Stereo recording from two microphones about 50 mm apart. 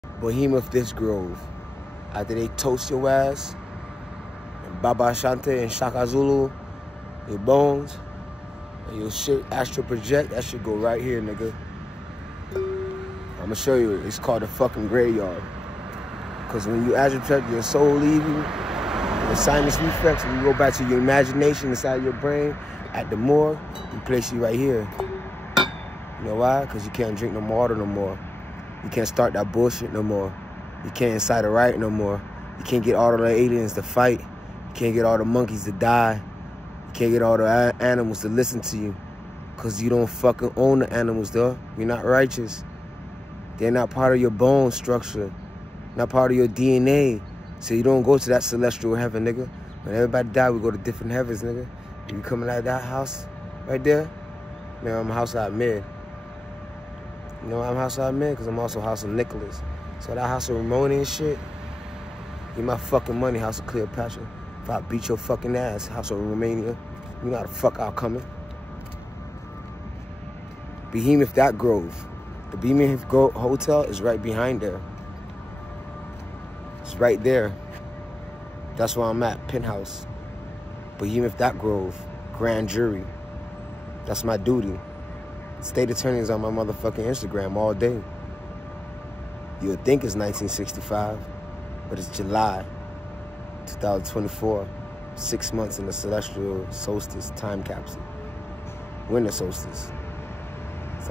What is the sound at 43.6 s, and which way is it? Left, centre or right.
Speech, centre.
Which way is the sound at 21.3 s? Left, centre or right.
Centre.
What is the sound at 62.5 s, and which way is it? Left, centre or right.
Speech, centre.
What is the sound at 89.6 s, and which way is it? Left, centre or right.
Speech, centre.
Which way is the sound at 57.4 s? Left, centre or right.
Centre.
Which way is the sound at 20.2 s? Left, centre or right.
Left.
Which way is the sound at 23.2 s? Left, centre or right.
Centre.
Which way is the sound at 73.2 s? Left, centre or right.
Centre.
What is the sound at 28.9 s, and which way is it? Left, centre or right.
Speech, centre.